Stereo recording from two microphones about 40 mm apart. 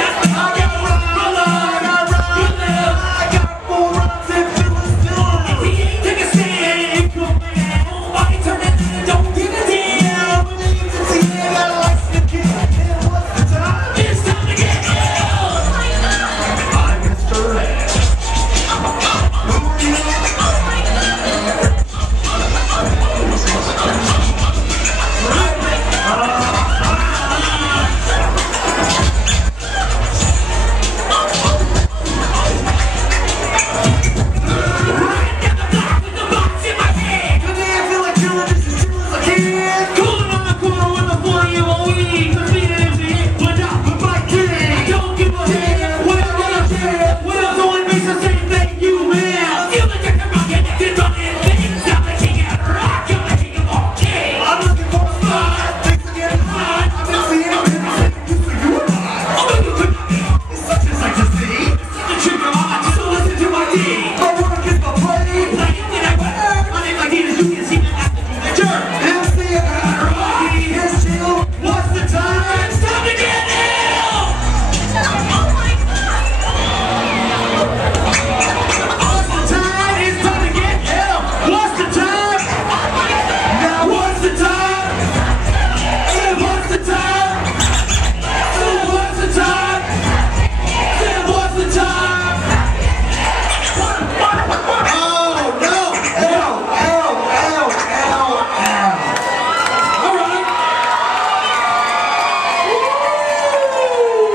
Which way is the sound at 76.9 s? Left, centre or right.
Centre.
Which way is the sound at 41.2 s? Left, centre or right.
Centre.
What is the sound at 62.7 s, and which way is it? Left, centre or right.
Music, centre.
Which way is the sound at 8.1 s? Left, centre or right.
Centre.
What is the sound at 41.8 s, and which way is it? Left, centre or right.
Music, centre.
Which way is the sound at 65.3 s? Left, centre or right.
Centre.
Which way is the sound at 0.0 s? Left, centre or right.
Centre.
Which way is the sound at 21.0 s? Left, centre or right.
Centre.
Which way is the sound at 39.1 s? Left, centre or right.
Centre.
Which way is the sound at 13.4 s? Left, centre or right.
Centre.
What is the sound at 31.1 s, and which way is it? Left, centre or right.
Music, centre.